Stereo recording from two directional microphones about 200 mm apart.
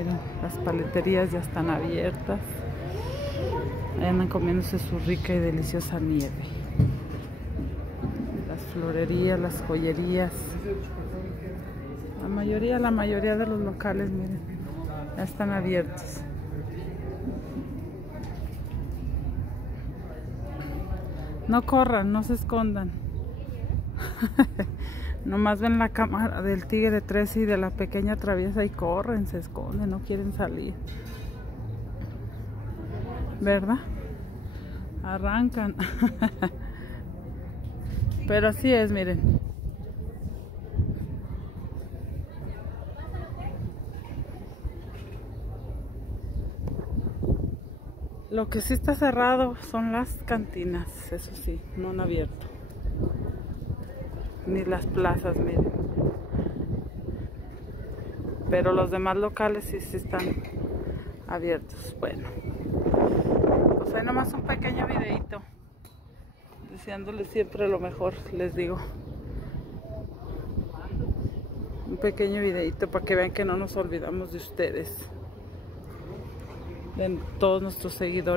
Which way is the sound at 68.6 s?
20° left (ahead or behind).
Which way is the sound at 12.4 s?
25° left (ahead or behind).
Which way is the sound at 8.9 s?
20° left (ahead or behind).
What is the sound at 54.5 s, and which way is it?
Speech, 10° left (ahead or behind).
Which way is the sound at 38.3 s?
20° left (ahead or behind).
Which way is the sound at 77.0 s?
30° left (ahead or behind).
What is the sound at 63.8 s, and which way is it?
Speech, 15° left (ahead or behind).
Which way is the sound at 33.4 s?
15° left (ahead or behind).